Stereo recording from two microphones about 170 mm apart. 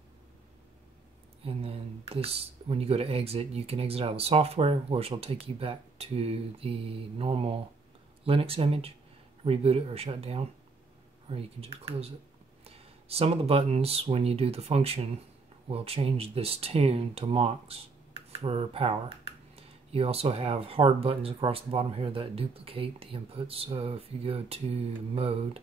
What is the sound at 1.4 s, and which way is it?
Speech, 35° right (ahead or behind).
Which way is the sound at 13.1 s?
35° right (ahead or behind).